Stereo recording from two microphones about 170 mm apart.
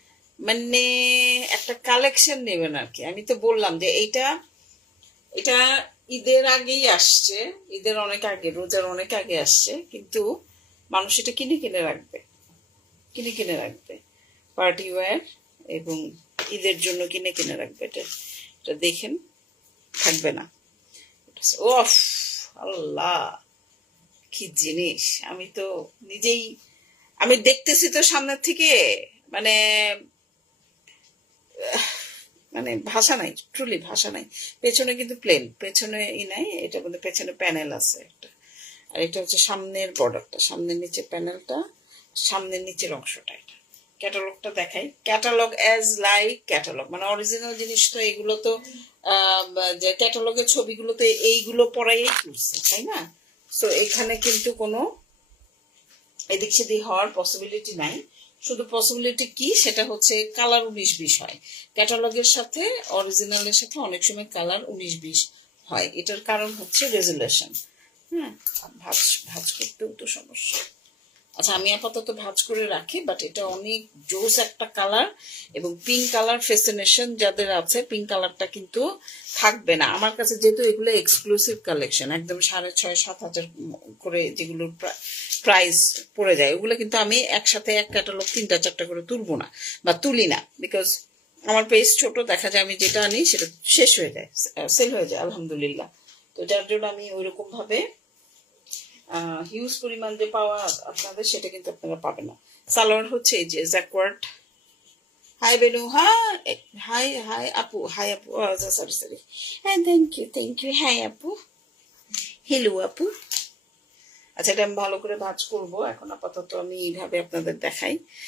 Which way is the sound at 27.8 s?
Centre (ahead or behind).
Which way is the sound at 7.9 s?
Centre (ahead or behind).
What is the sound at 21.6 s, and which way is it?
Speech, 15° right (ahead or behind).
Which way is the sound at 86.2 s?
15° right (ahead or behind).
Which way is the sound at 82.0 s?
10° left (ahead or behind).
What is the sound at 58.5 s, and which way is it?
Speech, 40° right (ahead or behind).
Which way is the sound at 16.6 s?
Centre (ahead or behind).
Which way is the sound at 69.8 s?
5° right (ahead or behind).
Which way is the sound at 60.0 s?
30° left (ahead or behind).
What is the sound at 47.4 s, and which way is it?
Speech, 25° left (ahead or behind).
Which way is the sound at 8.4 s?
15° right (ahead or behind).